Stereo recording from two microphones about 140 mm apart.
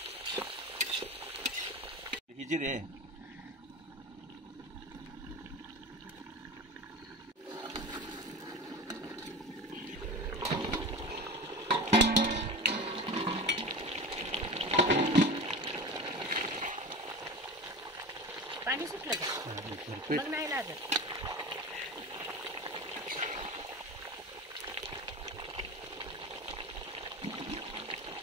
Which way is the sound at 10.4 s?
20° right (ahead or behind).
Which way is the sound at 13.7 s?
45° right (ahead or behind).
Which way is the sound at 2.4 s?
60° right (ahead or behind).